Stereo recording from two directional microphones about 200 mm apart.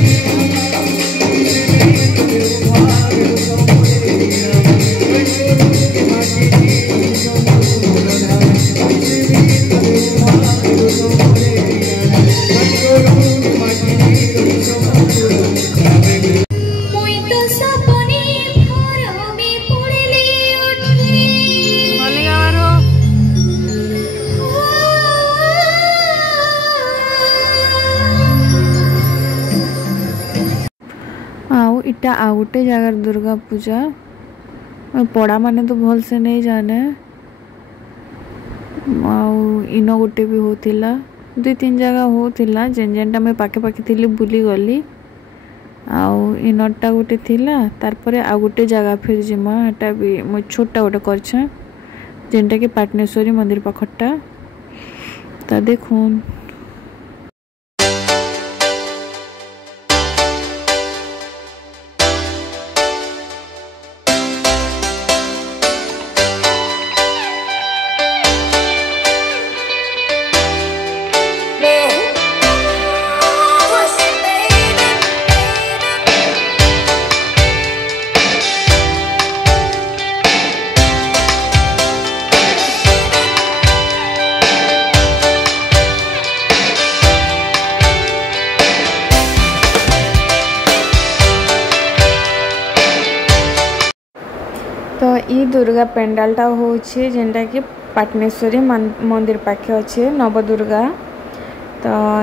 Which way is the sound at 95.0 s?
5° left (ahead or behind).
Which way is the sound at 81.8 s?
Centre (ahead or behind).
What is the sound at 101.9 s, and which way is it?
Speech, centre (ahead or behind).